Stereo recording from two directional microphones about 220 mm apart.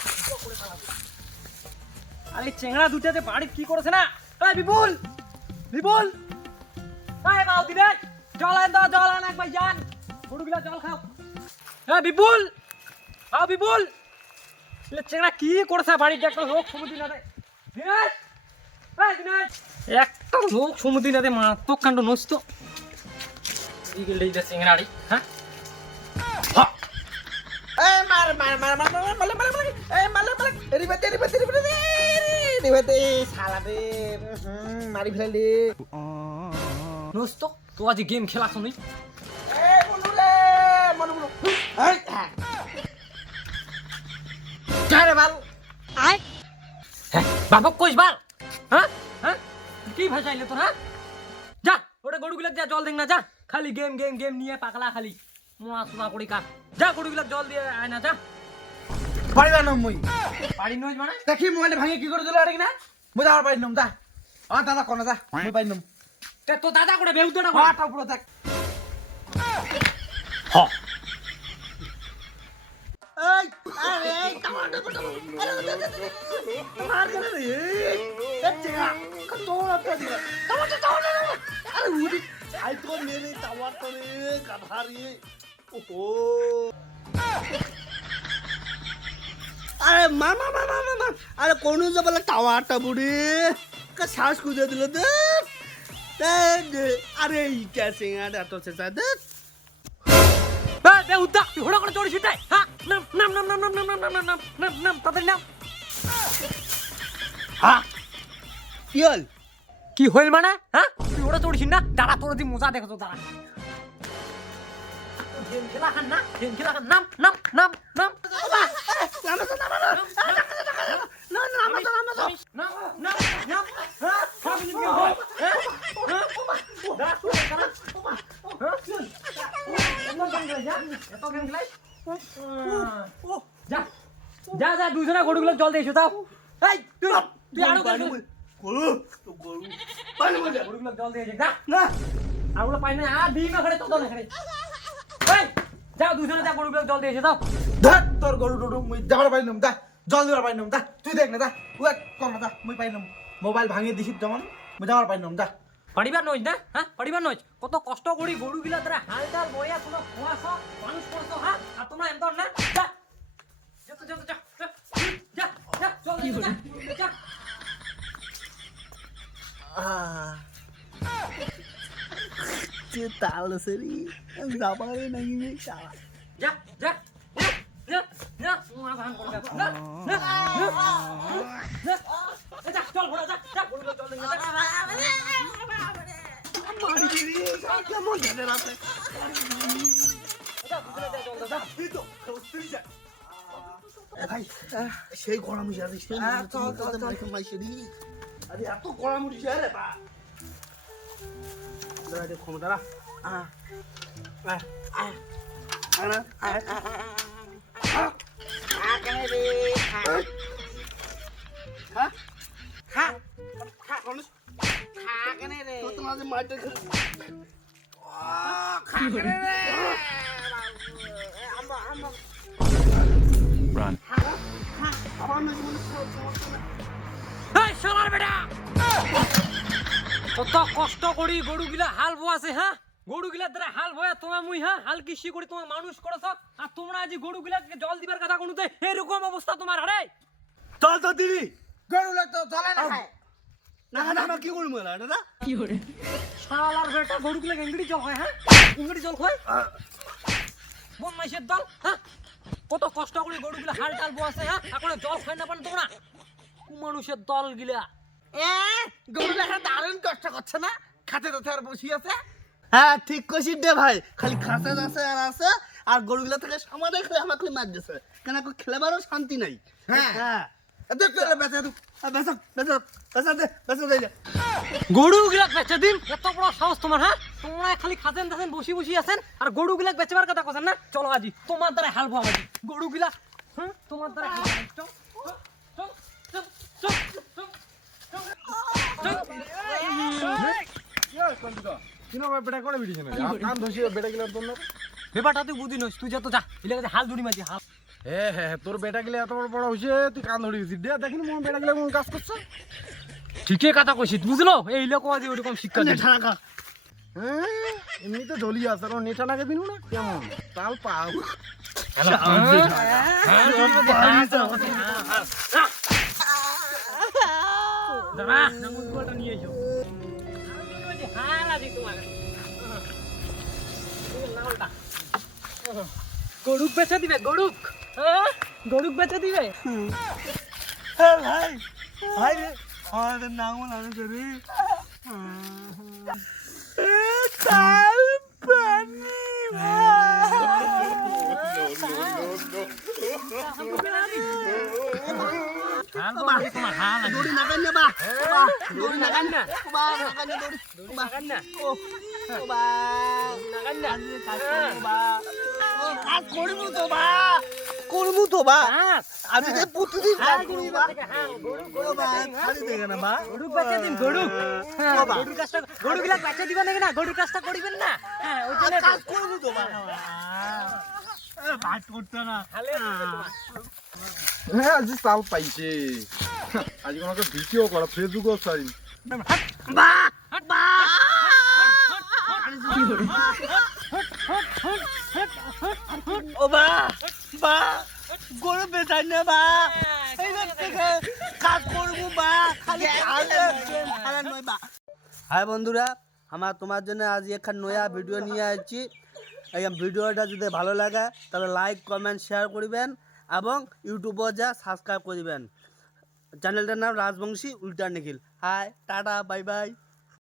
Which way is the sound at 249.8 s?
Centre (ahead or behind).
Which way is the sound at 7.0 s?
10° left (ahead or behind).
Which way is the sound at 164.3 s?
Centre (ahead or behind).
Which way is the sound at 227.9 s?
5° left (ahead or behind).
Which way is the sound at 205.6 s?
Centre (ahead or behind).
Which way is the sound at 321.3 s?
5° right (ahead or behind).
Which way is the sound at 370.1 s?
15° left (ahead or behind).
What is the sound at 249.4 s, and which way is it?
Speech, 20° right (ahead or behind).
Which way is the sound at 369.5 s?
Centre (ahead or behind).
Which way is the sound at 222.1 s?
Centre (ahead or behind).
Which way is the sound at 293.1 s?
5° right (ahead or behind).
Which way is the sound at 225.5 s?
Centre (ahead or behind).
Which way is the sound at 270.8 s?
15° left (ahead or behind).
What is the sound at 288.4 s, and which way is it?
Music, 15° right (ahead or behind).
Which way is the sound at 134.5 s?
5° right (ahead or behind).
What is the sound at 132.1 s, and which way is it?
Speech, 5° right (ahead or behind).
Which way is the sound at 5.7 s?
10° left (ahead or behind).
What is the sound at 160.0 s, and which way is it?
Music, centre (ahead or behind).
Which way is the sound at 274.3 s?
Centre (ahead or behind).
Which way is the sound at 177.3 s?
Centre (ahead or behind).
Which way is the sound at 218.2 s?
10° left (ahead or behind).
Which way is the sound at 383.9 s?
Centre (ahead or behind).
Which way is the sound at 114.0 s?
Centre (ahead or behind).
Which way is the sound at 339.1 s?
25° right (ahead or behind).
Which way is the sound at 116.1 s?
5° right (ahead or behind).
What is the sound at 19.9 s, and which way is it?
Speech, centre (ahead or behind).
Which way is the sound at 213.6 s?
5° left (ahead or behind).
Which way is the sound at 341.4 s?
5° right (ahead or behind).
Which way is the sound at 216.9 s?
Centre (ahead or behind).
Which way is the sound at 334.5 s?
5° left (ahead or behind).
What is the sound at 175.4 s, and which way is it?
Speech, centre (ahead or behind).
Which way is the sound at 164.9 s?
Centre (ahead or behind).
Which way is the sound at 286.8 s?
Centre (ahead or behind).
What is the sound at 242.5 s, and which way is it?
Speech, 10° left (ahead or behind).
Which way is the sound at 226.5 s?
Centre (ahead or behind).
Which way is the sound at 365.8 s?
10° left (ahead or behind).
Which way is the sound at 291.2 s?
15° right (ahead or behind).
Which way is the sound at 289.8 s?
15° right (ahead or behind).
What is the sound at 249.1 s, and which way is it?
Speech, 15° left (ahead or behind).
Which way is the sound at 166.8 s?
Centre (ahead or behind).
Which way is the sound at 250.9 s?
Centre (ahead or behind).